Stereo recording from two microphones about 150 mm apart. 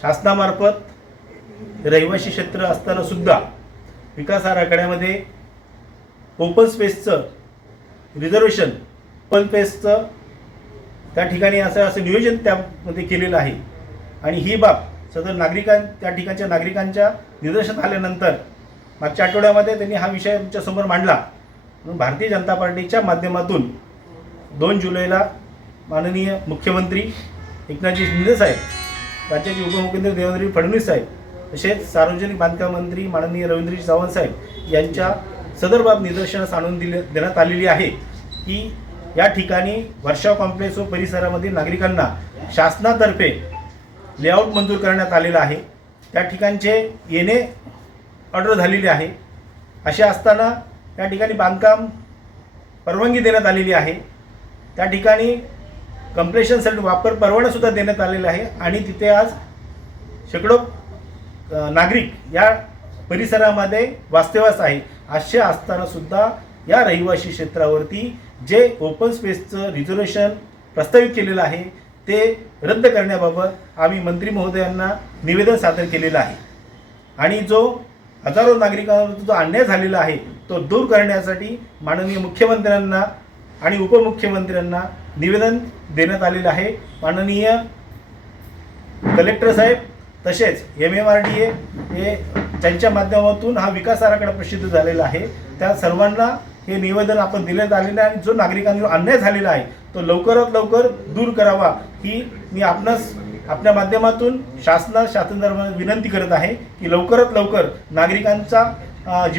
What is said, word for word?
शासनामार्फत रहिवासी क्षेत्र असताना सुद्धा विकास आराखड्यामध्ये ओपन स्पेसचं रिझर्वेशन ओपन स्पेसचं त्या ठिकाणी असं असं नियोजन त्यामध्ये केलेलं आहे आणि ही बाब सदर नागरिकां त्या ठिकाणच्या नागरिकांच्या निदर्शनात आल्यानंतर मागच्या आठवड्यामध्ये त्यांनी हा विषय तुमच्यासमोर मांडला. म्हणून भारतीय जनता पार्टीच्या माध्यमातून दोन जुलैला माननीय मुख्यमंत्री एकनाथजी शिंदे साहेब, राज्याचे उपमुख्यमंत्री देवेंद्र फडणवीस साहेब, तसेच सार्वजनिक बांधकाम मंत्री माननीय रवींद्रजी चव्हाण साहेब यांच्या सदर बाब निदर्शनास आणून दिले देण्यात आलेली आहे की या ठिकाणी वर्षा कॉम्प्लेक्स व परिसरामधील नागरिकांना शासनातर्फे लेआउट मंजूर करण्यात आलेला आहे. त्या ठिकाणचे येणे ऑर्डर झालेली आहे. असे असताना त्या ठिकाणी बांधकाम परवानगी देण्यात आलेली आहे. त्या ठिकाणी कंप्लेशनसाठी वापर परवानासुद्धा देण्यात आलेला आहे आणि तिथे आज शेकडो नागरिक या परिसरामध्ये वास्तव्यास आहे. असे असतानासुद्धा या रहिवासी क्षेत्रावरती जे ओपन स्पेसचं रिझर्वेशन प्रस्तावित केलेलं आहे ते रद्द करण्याबाबत आम्ही मंत्री महोदयांना निवेदन सादर केलेलं आहे आणि जो हजारो नागरिकांवर जो अन्याय झालेला आहे तो दूर करण्यासाठी माननीय मुख्यमंत्र्यांना आणि उपमुख्यमंत्र्यांना निवेदन देण्यात आलेलं आहे. माननीय कलेक्टर साहेब तसेच M M R D A हे ज्यांच्या माध्यमातून हा विकास आराखडा प्रसिद्ध झालेला आहे त्या सर्वांना हे निवेदन आपण देण्यात आलेलं आहे आणि जो नागरिकांवर अन्याय झालेला आहे तो लवकरात लवकर दूर करावा ही मी आपणास आपल्या माध्यमातून शासनास शासन विनंती करत आहे की लवकरात लवकर नागरिकांचा जीव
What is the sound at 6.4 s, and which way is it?
Speech, 25° left (ahead or behind).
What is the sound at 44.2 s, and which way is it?
A man's voice, 20° left (ahead or behind).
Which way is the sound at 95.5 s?
20° left (ahead or behind).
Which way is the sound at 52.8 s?
15° left (ahead or behind).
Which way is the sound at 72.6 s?
20° left (ahead or behind).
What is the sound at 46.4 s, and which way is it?
A man's voice, 20° left (ahead or behind).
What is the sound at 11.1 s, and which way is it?
Speech, 15° left (ahead or behind).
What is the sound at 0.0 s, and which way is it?
Speech, 20° left (ahead or behind).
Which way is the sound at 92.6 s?
20° left (ahead or behind).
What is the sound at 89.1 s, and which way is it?
A man's voice, 20° left (ahead or behind).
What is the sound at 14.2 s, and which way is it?
Speech, 20° left (ahead or behind).